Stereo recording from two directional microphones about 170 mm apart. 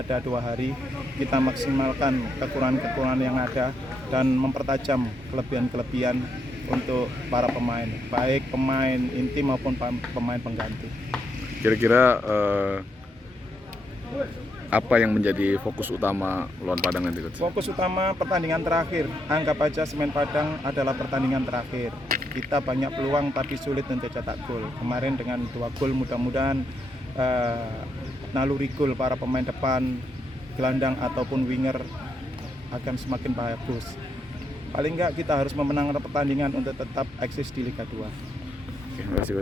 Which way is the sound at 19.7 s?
20° right (ahead or behind).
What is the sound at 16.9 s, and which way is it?
Speech, 5° left (ahead or behind).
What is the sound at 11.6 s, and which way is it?
Speech, 10° right (ahead or behind).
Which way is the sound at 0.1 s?
25° right (ahead or behind).